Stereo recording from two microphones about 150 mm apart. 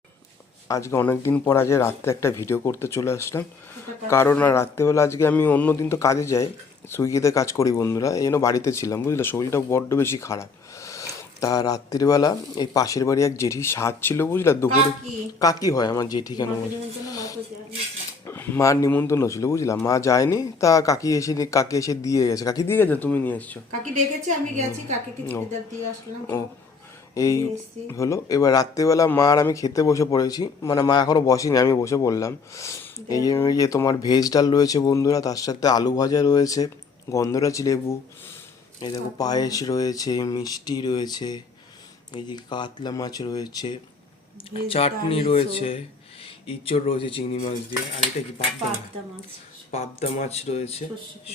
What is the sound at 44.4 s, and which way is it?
Speech, 40° left (ahead or behind).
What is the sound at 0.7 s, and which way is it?
Speech, 20° left (ahead or behind).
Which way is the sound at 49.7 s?
45° left (ahead or behind).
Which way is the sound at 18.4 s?
15° left (ahead or behind).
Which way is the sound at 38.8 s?
25° left (ahead or behind).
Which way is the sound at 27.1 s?
20° left (ahead or behind).